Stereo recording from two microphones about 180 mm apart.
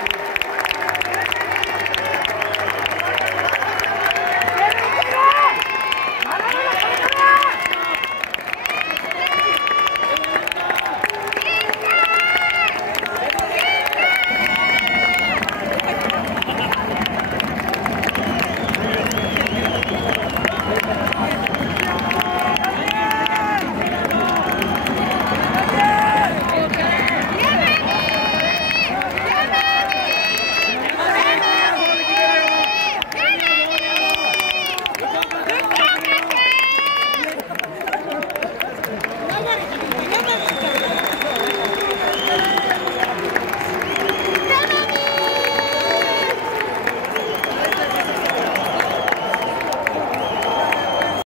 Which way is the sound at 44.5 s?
20° left (ahead or behind).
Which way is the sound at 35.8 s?
45° left (ahead or behind).